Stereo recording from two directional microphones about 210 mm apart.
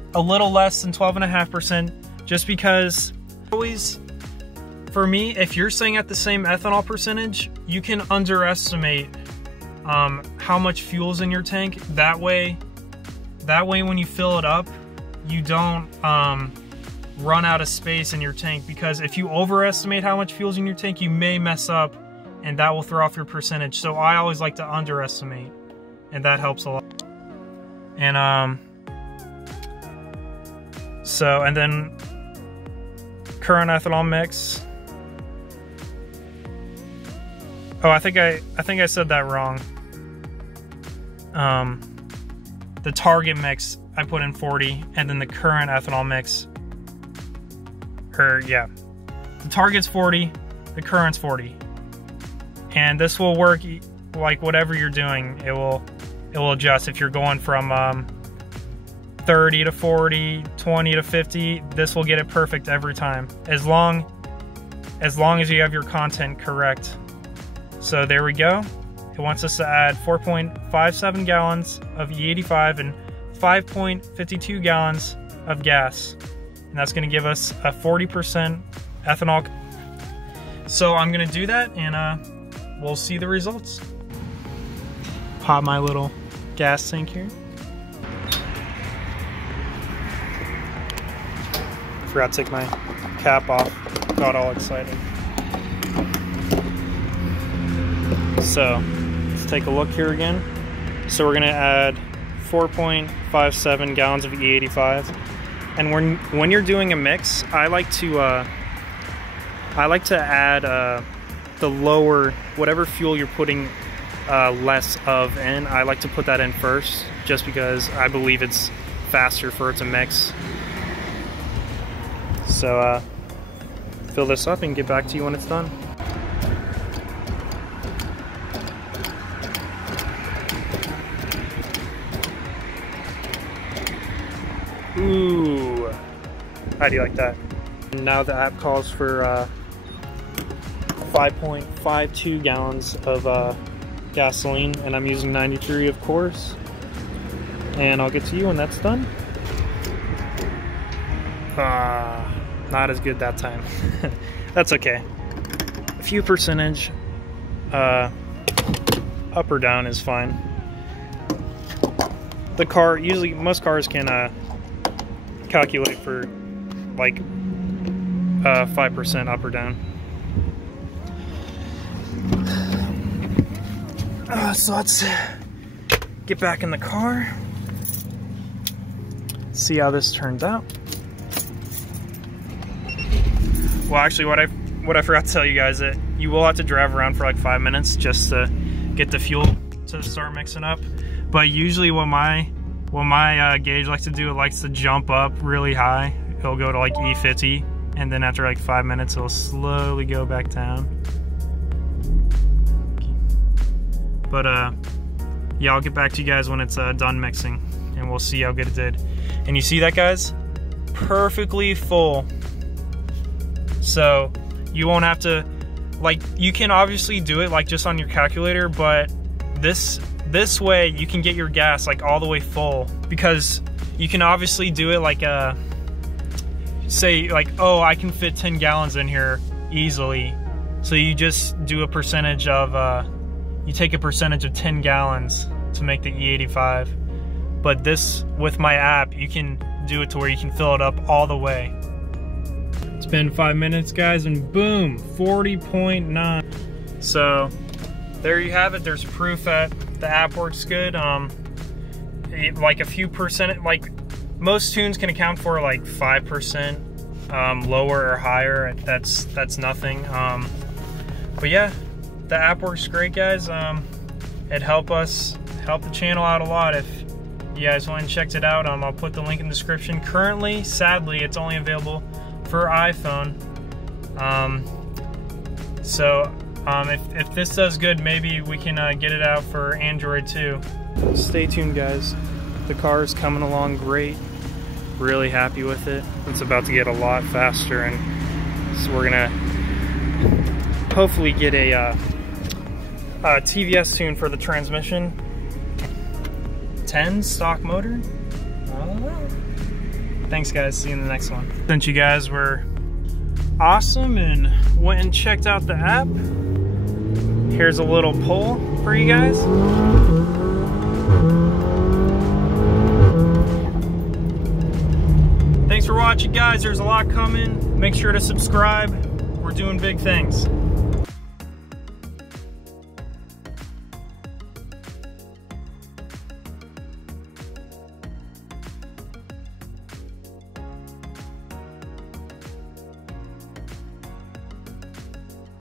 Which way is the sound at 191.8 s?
10° left (ahead or behind).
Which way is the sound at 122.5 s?
10° left (ahead or behind).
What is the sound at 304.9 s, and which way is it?
Speech, 10° left (ahead or behind).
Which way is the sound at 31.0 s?
5° left (ahead or behind).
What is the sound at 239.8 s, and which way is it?
Speech, centre (ahead or behind).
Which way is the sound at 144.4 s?
25° left (ahead or behind).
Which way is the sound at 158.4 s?
25° right (ahead or behind).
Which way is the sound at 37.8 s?
5° left (ahead or behind).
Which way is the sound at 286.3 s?
5° left (ahead or behind).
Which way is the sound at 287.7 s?
5° left (ahead or behind).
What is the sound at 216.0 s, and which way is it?
Speech, centre (ahead or behind).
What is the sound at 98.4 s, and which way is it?
Speech, 5° left (ahead or behind).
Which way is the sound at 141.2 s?
20° left (ahead or behind).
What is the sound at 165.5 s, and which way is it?
Speech, 10° left (ahead or behind).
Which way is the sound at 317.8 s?
10° left (ahead or behind).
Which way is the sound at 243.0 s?
5° left (ahead or behind).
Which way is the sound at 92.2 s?
15° left (ahead or behind).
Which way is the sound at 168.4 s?
5° right (ahead or behind).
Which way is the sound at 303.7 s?
30° left (ahead or behind).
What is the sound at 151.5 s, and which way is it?
Speech, 10° right (ahead or behind).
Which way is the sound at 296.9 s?
Centre (ahead or behind).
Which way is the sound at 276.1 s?
Centre (ahead or behind).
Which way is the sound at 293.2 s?
5° left (ahead or behind).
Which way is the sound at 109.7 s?
5° right (ahead or behind).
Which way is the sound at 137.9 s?
20° left (ahead or behind).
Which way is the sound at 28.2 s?
10° left (ahead or behind).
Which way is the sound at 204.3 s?
5° left (ahead or behind).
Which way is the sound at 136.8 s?
10° left (ahead or behind).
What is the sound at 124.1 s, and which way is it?
Speech, 5° left (ahead or behind).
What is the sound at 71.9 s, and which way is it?
Speech, 5° left (ahead or behind).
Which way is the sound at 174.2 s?
15° left (ahead or behind).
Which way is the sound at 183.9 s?
10° left (ahead or behind).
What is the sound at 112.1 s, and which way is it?
Speech, 25° right (ahead or behind).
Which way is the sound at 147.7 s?
25° left (ahead or behind).